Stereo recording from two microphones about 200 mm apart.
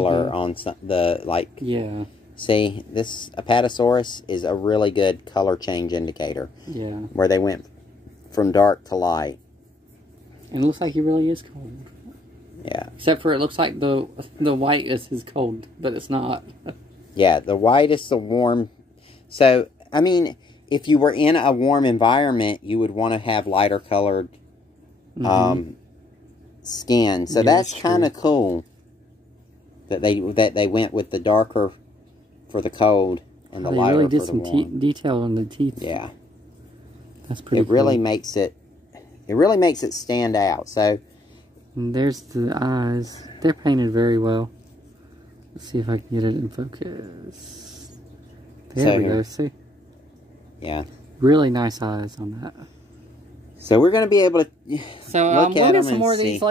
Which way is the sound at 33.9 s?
20° right (ahead or behind).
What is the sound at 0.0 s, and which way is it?
Speech, 25° left (ahead or behind).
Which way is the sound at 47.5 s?
Centre (ahead or behind).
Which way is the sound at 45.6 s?
20° right (ahead or behind).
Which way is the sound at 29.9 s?
25° left (ahead or behind).